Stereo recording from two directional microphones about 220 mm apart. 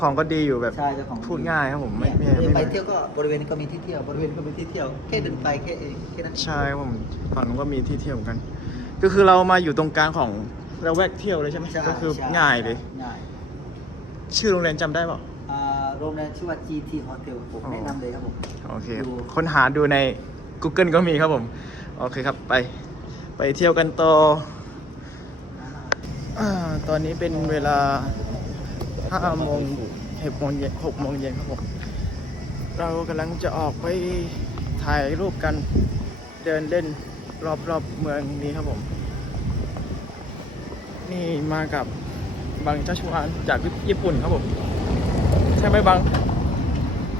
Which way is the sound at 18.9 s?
10° left (ahead or behind).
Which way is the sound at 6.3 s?
15° left (ahead or behind).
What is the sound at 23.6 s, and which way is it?
Speech, 20° left (ahead or behind).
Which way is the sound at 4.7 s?
30° left (ahead or behind).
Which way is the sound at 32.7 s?
Centre (ahead or behind).